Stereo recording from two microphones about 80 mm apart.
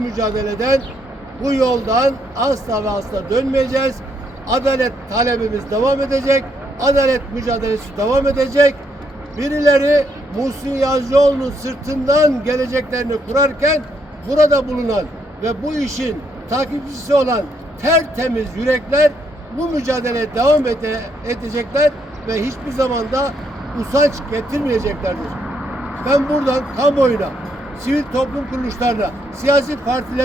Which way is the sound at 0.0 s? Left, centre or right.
Right.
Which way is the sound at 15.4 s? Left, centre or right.
Right.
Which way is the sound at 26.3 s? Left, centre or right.
Right.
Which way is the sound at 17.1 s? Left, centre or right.
Right.